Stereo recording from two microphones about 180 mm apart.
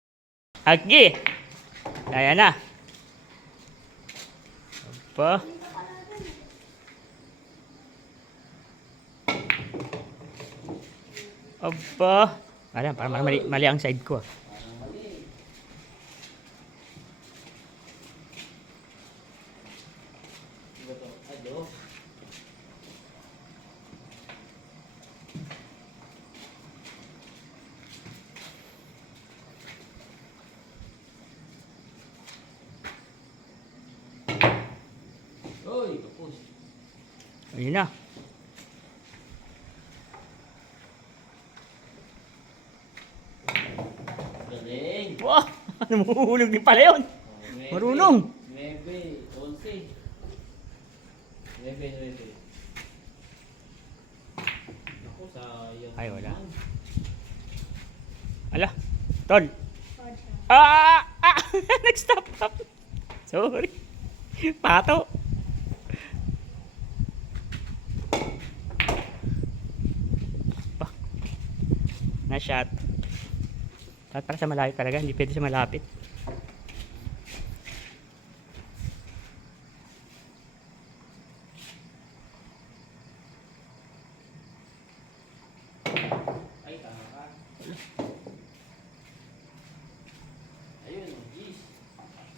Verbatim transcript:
Agi. Ayan na. Apa? Apa? Ayan, parang mali, mali ang side ko. Ayun na. Galing. Wow! Namuhulog din pala yun. Marunong. Nebe, onse. Nebe, nebe. Ako sayang. Ay, wala. Ala, Tol. Ah! Ah! Nag-stop up. Sorry. Pato. Na shot. At para sa malayo talaga, hindi pwede sa malapit. Ay, tama ka. Ayun, geez.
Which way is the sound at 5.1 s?
10° right (ahead or behind).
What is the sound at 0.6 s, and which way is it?
A man's voice, 5° right (ahead or behind).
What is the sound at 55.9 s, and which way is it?
Speech, 10° right (ahead or behind).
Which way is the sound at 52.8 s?
65° right (ahead or behind).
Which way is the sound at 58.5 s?
5° right (ahead or behind).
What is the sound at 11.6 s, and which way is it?
A man's voice, 5° right (ahead or behind).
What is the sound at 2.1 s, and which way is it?
A man's voice, 5° right (ahead or behind).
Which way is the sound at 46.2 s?
25° right (ahead or behind).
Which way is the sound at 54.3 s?
20° left (ahead or behind).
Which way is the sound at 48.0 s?
15° right (ahead or behind).